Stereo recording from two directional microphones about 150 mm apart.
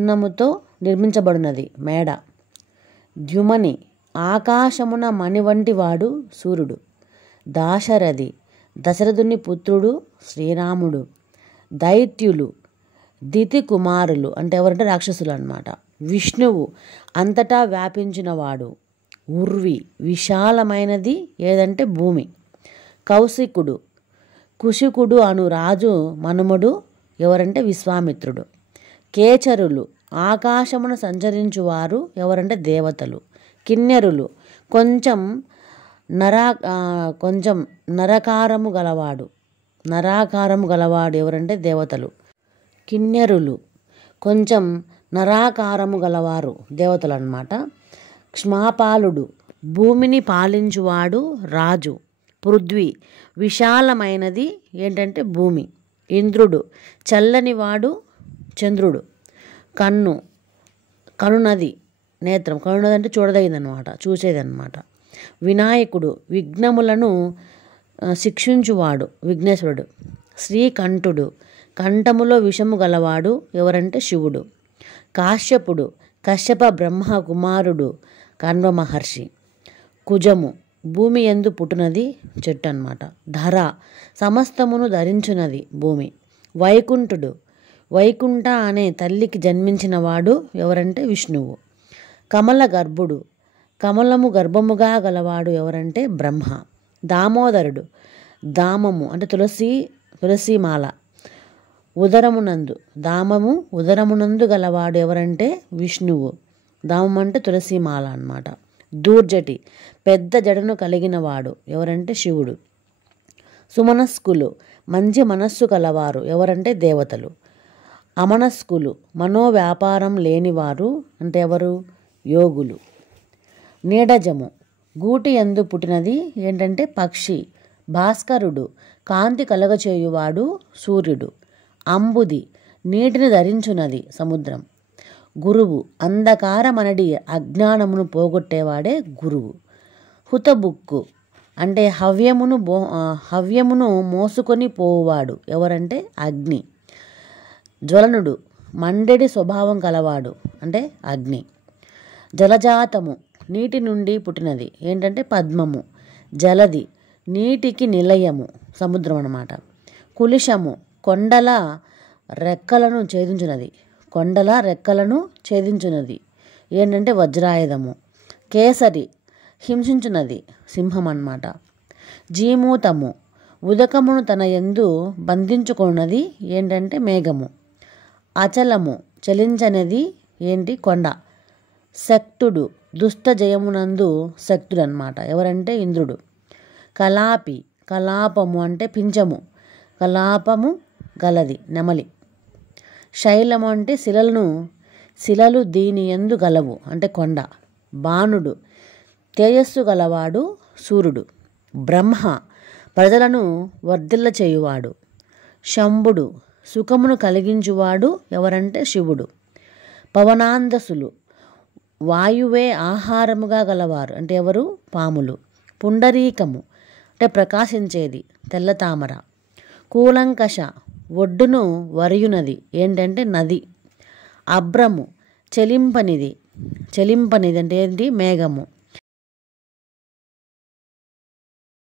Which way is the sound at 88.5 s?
40° right (ahead or behind).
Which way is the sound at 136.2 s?
30° right (ahead or behind).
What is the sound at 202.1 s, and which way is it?
Speech, 55° right (ahead or behind).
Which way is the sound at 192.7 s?
30° right (ahead or behind).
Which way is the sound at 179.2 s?
25° right (ahead or behind).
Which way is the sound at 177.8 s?
30° right (ahead or behind).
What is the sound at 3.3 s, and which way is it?
Speech, 30° right (ahead or behind).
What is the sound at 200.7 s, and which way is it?
Speech, 55° right (ahead or behind).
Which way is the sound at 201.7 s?
40° right (ahead or behind).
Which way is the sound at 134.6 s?
30° right (ahead or behind).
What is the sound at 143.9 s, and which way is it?
Speech, 15° right (ahead or behind).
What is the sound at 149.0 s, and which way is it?
A woman's voice, 35° right (ahead or behind).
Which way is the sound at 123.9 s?
30° right (ahead or behind).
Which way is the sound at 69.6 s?
45° right (ahead or behind).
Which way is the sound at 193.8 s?
30° right (ahead or behind).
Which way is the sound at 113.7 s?
35° right (ahead or behind).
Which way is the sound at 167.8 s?
20° right (ahead or behind).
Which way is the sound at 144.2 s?
35° right (ahead or behind).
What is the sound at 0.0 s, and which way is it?
Speech, 30° right (ahead or behind).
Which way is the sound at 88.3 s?
30° right (ahead or behind).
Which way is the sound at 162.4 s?
35° right (ahead or behind).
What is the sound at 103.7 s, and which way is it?
Speech, 35° right (ahead or behind).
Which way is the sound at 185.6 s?
30° right (ahead or behind).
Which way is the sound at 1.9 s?
25° right (ahead or behind).